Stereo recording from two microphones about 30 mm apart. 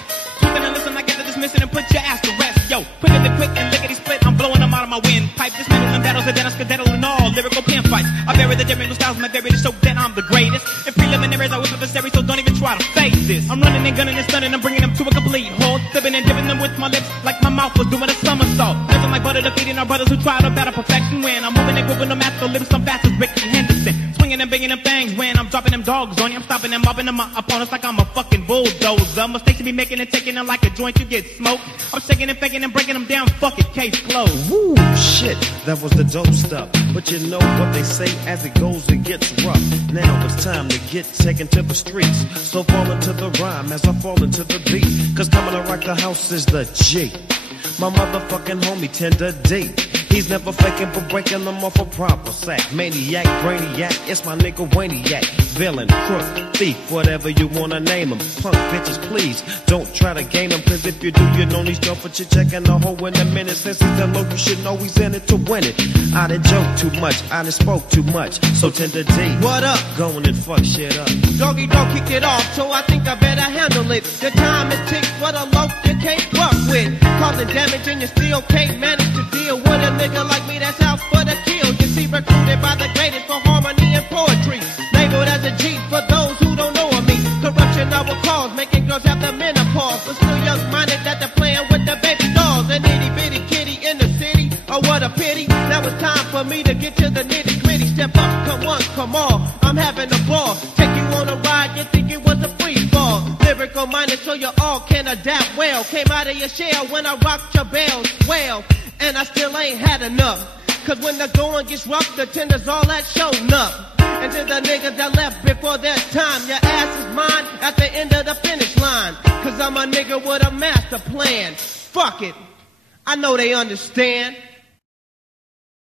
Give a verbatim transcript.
Keep it and listen, I get to dismiss it and put your ass to rest. Yo, quicker than quick and lickety split, I'm blowing them out of my windpipe. Dismantles and battles, and then I skedaddle and all lyrical pin fights. I bury the different styles, my buried is so then I'm the greatest. In preliminaries, I was adversary, so don't even try to face this. I'm running and gunning and stunning, I'm bringing them to a complete halt. Flipping and dipping them with my lips like my mouth was doing a somersault. Living like butter, defeating our brothers who try to battle perfection. When I'm moving and grooving them at the lips, I'm fast as Ricky Henderson. Swinging and banging them things when I'm dropping them dogs on you. I'm stopping them, mobbing them my opponents like I'm a fucking bulldozer. Mistakes you be making and taking them like a joint you get smoked. I'm shaking and faking and breaking them down, fuck it, case closed. Woo, shit, that was the dope stuff. But you know what they say, as it goes it gets rough. Now it's time to get taken to the streets. So fall into the rhyme as I fall into the beat. Cause coming to rock the house is the G. My motherfucking homie Tender D. He's never faking but breaking them off a proper sack. Maniac, brainiac, it's my nigga Waniac. Villain, crook, thief, whatever you wanna name him. Punk bitches, please, don't try to game him. Cause if you do, you know he's jump but you're checking the hole in a minute. Since he's a low, you should know he's in it to win it. I done joke too much, I done spoke too much. So Tender D, what up? Going and fuck shit up. Doggy dog kicked it off, so I think I better handle it. The time it ticks, what a loaf you can't work with. Causing damage and you still can't manage to deal with a nigga like me that's out for the kill. You see, recruited by the greatest for harmony and poetry. Labeled as a G for those who don't know of me. Corruption I will cause, making girls have the menopause. But still young-minded that they're playing with the baby dolls. An itty-bitty kitty in the city, oh what a pity. Now it's time for me to get to the nitty-gritty. Step up, come once, come all, I'm having a ball. Take you on a ride, you think it was a free fall. Lyrical minded so you all can adapt well. Came out of your shell when I rocked your bells well. And I still ain't had enough. Cause when the going gets rough, the Tenders all that showing up. And to the niggas that left before their time, your ass is mine at the end of the finish line. Cause I'm a nigga with a master plan. Fuck it, I know they understand.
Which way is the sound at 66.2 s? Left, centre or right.
Right.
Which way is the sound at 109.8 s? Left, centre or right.
Right.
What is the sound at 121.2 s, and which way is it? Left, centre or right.
Music, right.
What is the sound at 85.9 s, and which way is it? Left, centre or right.
Music, right.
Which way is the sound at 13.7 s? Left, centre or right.
Right.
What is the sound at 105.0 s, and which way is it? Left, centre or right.
Music, right.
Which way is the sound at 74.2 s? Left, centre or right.
Right.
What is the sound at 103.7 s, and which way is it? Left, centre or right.
Music, right.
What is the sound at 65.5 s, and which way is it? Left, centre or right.
Music, right.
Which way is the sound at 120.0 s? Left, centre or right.
Right.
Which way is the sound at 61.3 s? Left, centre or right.
Centre.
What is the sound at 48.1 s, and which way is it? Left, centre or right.
Music, right.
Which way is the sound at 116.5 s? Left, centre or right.
Right.